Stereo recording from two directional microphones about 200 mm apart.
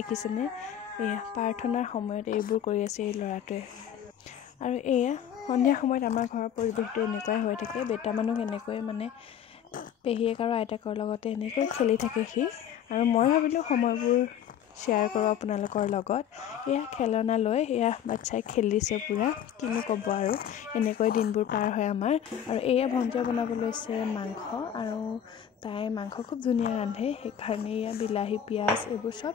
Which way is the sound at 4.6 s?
35° left (ahead or behind).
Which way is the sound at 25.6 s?
25° left (ahead or behind).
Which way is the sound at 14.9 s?
40° left (ahead or behind).